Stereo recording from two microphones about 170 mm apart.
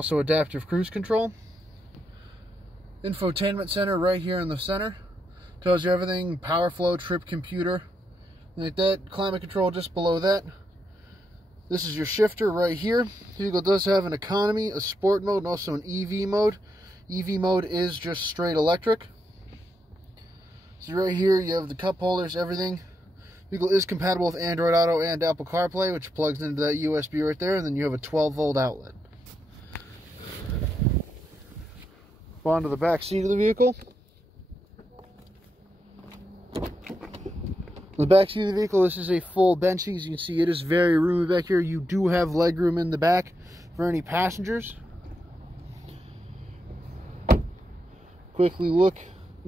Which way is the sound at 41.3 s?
25° right (ahead or behind).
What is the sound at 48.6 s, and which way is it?
Speech, 55° right (ahead or behind).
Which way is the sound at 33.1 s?
45° right (ahead or behind).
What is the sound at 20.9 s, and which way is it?
Speech, 25° right (ahead or behind).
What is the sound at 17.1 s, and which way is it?
Speech, 20° right (ahead or behind).